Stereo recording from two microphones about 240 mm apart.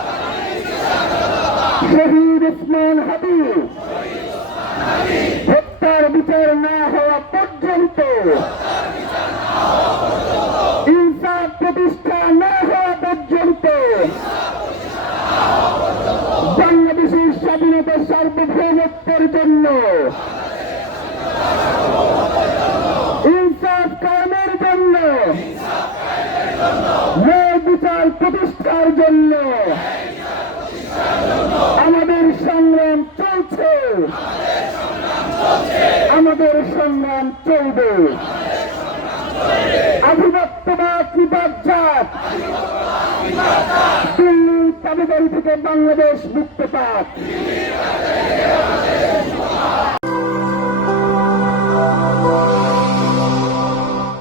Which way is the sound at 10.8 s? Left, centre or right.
Left.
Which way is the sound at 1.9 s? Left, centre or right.
Left.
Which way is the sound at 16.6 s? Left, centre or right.
Left.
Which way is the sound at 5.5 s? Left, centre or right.
Left.